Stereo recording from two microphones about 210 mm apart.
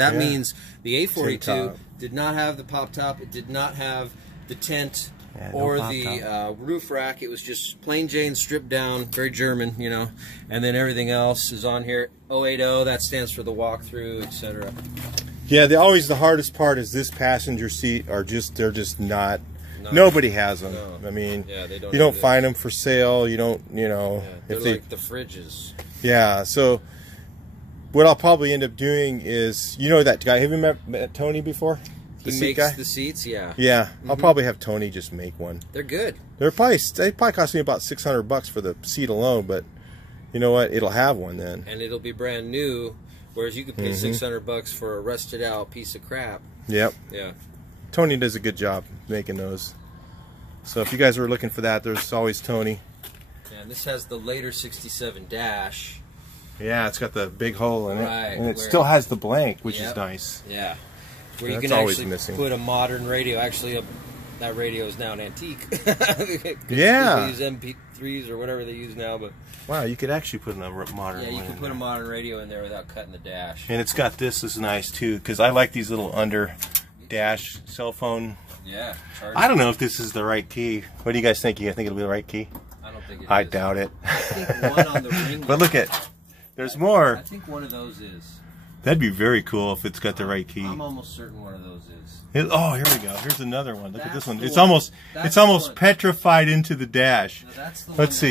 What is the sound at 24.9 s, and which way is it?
Speech, 65° right (ahead or behind).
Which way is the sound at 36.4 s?
20° right (ahead or behind).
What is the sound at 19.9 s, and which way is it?
Speech, 15° right (ahead or behind).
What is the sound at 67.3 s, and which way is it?
Speech, 45° right (ahead or behind).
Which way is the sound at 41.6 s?
70° right (ahead or behind).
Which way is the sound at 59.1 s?
15° left (ahead or behind).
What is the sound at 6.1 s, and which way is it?
Speech, 65° right (ahead or behind).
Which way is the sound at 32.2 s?
65° right (ahead or behind).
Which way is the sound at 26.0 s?
15° right (ahead or behind).